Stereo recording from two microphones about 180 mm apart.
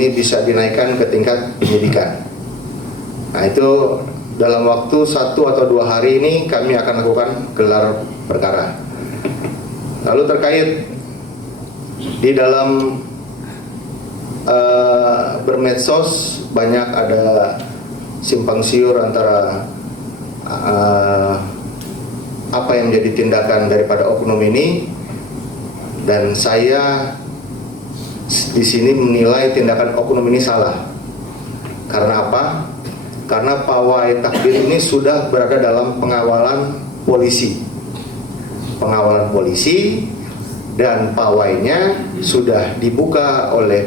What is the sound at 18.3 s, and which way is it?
A man's voice, 50° left (ahead or behind).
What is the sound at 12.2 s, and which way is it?
A man's voice, 50° left (ahead or behind).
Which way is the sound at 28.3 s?
50° left (ahead or behind).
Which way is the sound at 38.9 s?
50° left (ahead or behind).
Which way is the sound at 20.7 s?
50° left (ahead or behind).